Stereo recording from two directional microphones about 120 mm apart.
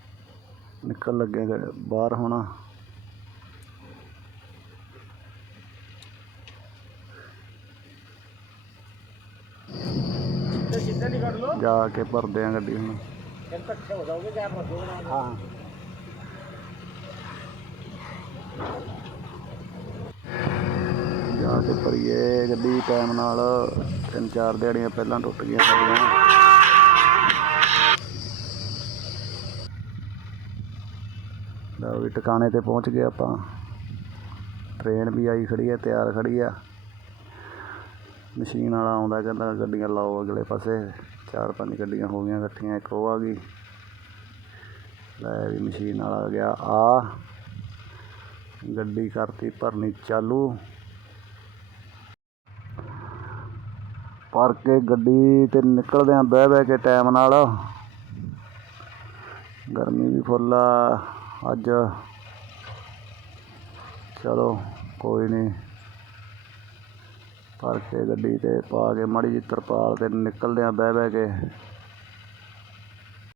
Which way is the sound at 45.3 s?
35° right (ahead or behind).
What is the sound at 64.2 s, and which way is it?
Speech, 45° right (ahead or behind).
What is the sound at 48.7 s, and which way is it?
Speech, 35° right (ahead or behind).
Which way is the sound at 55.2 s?
60° right (ahead or behind).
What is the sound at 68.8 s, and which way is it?
Speech, 40° right (ahead or behind).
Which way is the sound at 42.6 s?
15° right (ahead or behind).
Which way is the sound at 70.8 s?
40° right (ahead or behind).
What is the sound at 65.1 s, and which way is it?
Speech, 30° right (ahead or behind).